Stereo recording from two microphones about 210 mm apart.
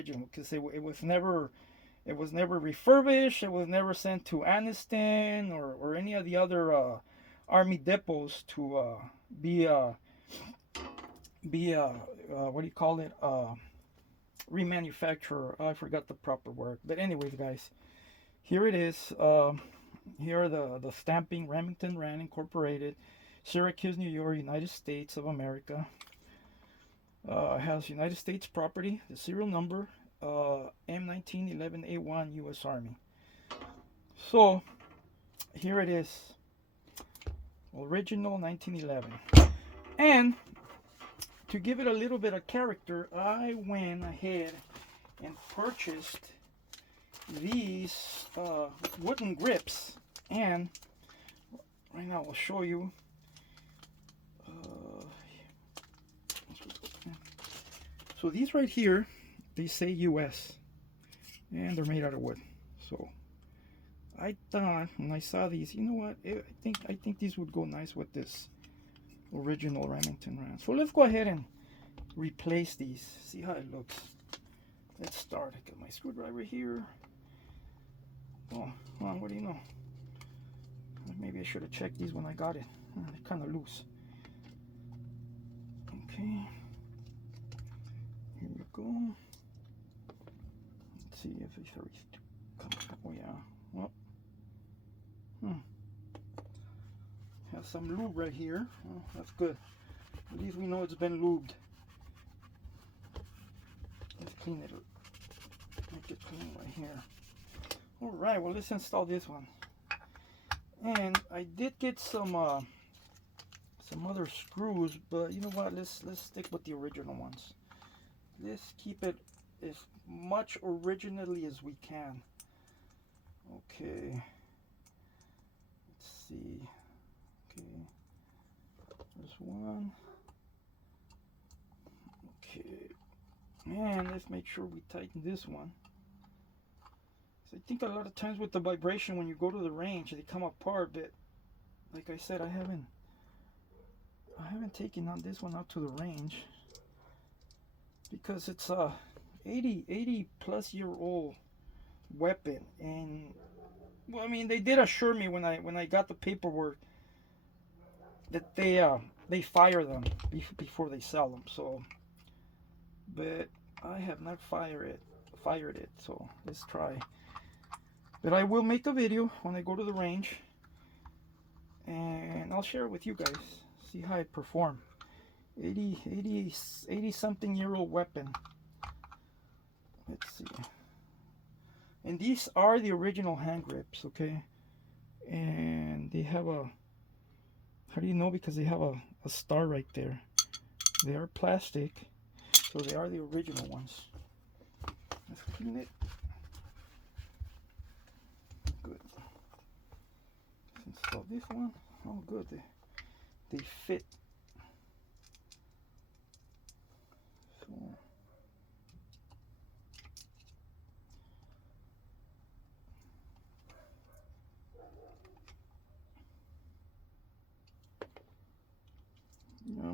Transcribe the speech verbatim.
because it, it was never it was never refurbished. It was never sent to Anniston or, or any of the other uh, army depots to uh, be uh, be uh, uh, what do you call it uh, remanufactured. I forgot the proper word, but anyways, guys, here it is. Uh, here are the the stamping: Remington Rand Incorporated, Syracuse, New York, United States of America. Uh, has United States property, the serial number, uh, M nineteen eleven A one, U S Army. So, here it is. Original nineteen eleven. And, to give it a little bit of character, I went ahead and purchased these uh, wooden grips. And, right now I'll show you. Uh, So these right here, they say U S and they're made out of wood. So I thought when I saw these, you know what? I think I think these would go nice with this original Remington Rand. So let's go ahead and replace these. See how it looks. Let's start. I got my screwdriver here. Oh, well, what do you know? Maybe I should have checked these when I got it. Oh, they're kind of loose. Okay. Here we go. Let's see if it's oh yeah. Well, hmm. Have some lube right here. Oh, that's good. At least we know it's been lubed. Let's clean it. Make it clean right here. All right. Well, let's install this one. And I did get some uh, some other screws, but you know what? Let's let's stick with the original ones. Let's keep it as much originally as we can. Okay. Let's see. Okay. There's one. Okay. And let's make sure we tighten this one. So I think a lot of times with the vibration, when you go to the range, they come apart. But like I said, I haven't. I haven't taken on this one out to the range. Because it's a eighty, eighty plus year old weapon, and well, I mean, they did assure me when I when I got the paperwork that they uh they fire them before they sell them. So, but I have not fired it, fired it. So let's try. But I will make a video when I go to the range, and I'll share it with you guys. See how I perform. eighty, eighty, eighty something year old weapon. Let's see. And these are the original hand grips, okay? And they have a, how do you know? Because they have a, a star right there. They are plastic, so they are the original ones. Let's clean it. Good. Let's install this one. Oh, good. They, they fit. Yeah.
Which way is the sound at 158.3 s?
35° left (ahead or behind).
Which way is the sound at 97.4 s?
25° left (ahead or behind).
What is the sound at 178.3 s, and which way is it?
Typing, centre (ahead or behind).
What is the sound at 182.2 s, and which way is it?
Speech, 30° left (ahead or behind).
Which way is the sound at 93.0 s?
30° left (ahead or behind).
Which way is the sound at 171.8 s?
35° left (ahead or behind).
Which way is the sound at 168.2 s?
20° left (ahead or behind).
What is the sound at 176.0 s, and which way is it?
Speech, 20° left (ahead or behind).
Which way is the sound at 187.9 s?
35° left (ahead or behind).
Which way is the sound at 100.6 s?
25° left (ahead or behind).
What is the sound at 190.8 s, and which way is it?
Coin, 40° left (ahead or behind).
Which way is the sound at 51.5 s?
35° left (ahead or behind).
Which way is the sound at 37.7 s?
35° left (ahead or behind).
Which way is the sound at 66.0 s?
40° left (ahead or behind).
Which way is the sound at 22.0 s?
30° left (ahead or behind).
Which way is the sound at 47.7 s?
40° left (ahead or behind).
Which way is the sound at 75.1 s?
30° left (ahead or behind).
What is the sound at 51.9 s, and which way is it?
Speech, 35° left (ahead or behind).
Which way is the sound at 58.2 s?
40° left (ahead or behind).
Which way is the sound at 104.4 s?
30° left (ahead or behind).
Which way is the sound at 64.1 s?
45° left (ahead or behind).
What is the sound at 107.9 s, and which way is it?
Speech, 35° left (ahead or behind).